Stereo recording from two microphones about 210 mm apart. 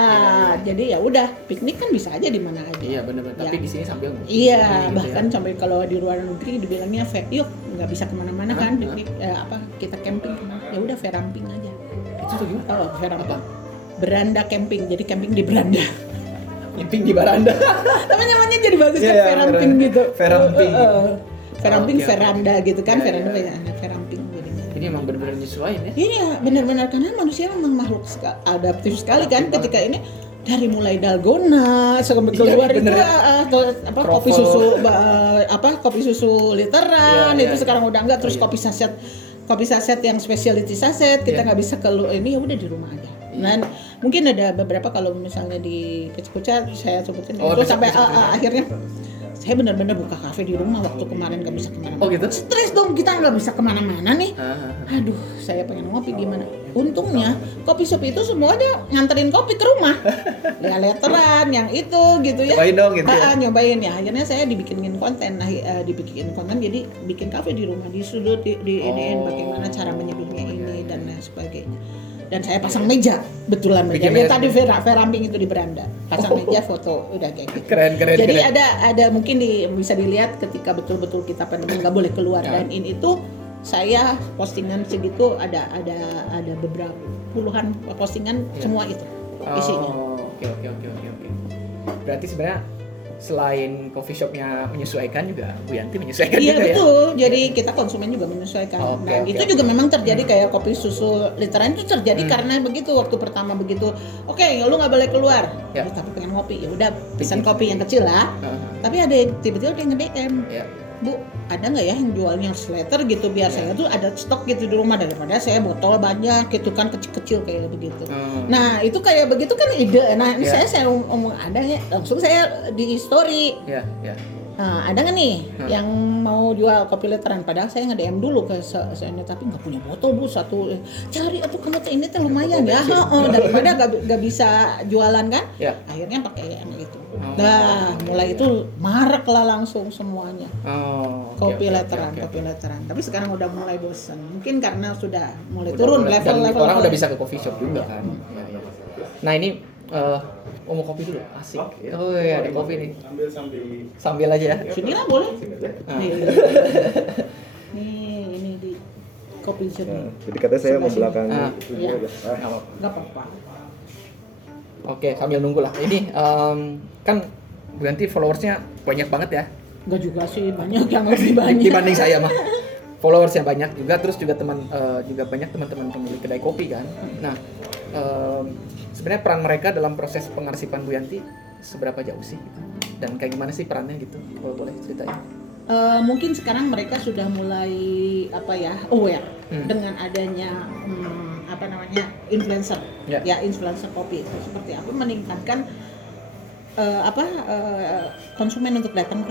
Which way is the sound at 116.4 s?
60° left (ahead or behind).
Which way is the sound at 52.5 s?
65° left (ahead or behind).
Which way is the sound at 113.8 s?
45° left (ahead or behind).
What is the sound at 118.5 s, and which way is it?
A woman's voice, 65° left (ahead or behind).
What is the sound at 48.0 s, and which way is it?
A woman's voice, 55° left (ahead or behind).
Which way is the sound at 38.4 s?
45° left (ahead or behind).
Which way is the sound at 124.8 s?
65° left (ahead or behind).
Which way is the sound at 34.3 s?
45° left (ahead or behind).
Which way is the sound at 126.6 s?
65° left (ahead or behind).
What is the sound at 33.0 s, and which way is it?
Speech, 60° left (ahead or behind).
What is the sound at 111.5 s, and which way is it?
Speech, 70° left (ahead or behind).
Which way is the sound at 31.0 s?
60° left (ahead or behind).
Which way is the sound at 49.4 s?
65° left (ahead or behind).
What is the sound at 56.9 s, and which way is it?
A woman's voice, 60° left (ahead or behind).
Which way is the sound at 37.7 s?
70° left (ahead or behind).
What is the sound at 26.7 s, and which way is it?
Speech, 60° left (ahead or behind).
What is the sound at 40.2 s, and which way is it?
A woman's voice, 70° left (ahead or behind).